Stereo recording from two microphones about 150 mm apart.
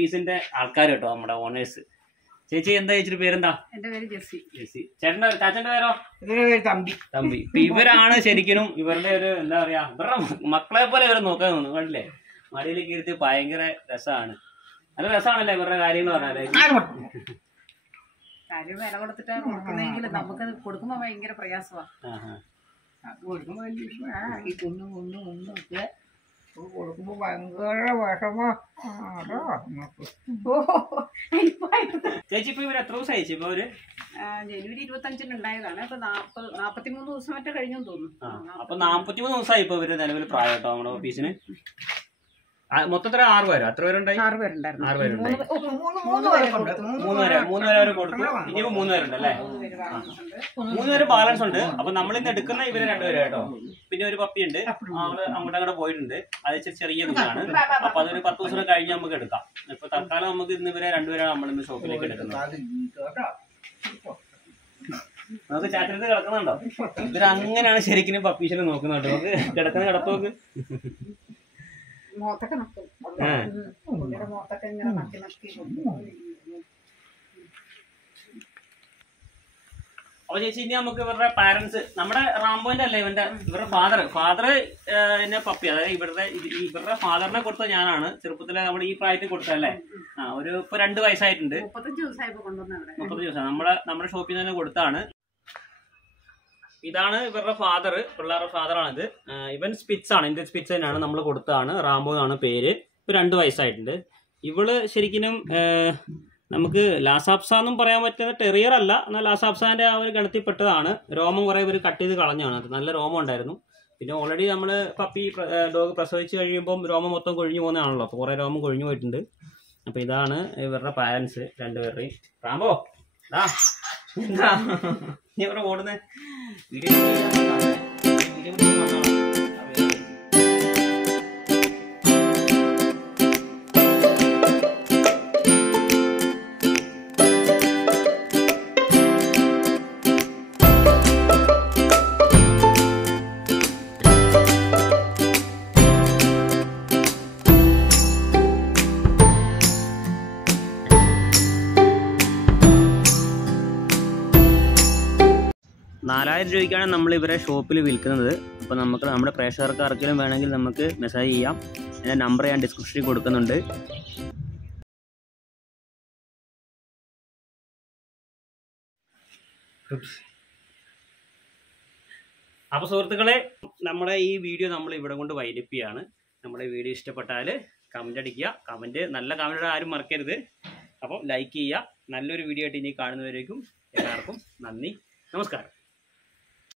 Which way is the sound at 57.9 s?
15° right (ahead or behind).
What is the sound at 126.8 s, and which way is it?
Music, centre (ahead or behind).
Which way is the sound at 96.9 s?
10° right (ahead or behind).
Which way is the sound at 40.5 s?
35° right (ahead or behind).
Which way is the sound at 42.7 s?
70° right (ahead or behind).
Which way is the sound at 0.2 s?
55° right (ahead or behind).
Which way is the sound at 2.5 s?
90° right.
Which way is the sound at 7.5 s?
90° right.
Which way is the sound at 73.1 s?
55° right (ahead or behind).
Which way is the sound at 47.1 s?
20° right (ahead or behind).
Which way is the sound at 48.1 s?
5° right (ahead or behind).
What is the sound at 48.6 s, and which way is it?
Speech, 15° right (ahead or behind).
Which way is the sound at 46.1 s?
15° right (ahead or behind).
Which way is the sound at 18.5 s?
30° left (ahead or behind).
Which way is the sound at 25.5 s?
10° right (ahead or behind).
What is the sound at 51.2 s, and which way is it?
A man's voice, 25° right (ahead or behind).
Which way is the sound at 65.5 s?
20° right (ahead or behind).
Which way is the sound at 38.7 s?
20° right (ahead or behind).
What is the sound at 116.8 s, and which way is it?
Speech, 35° left (ahead or behind).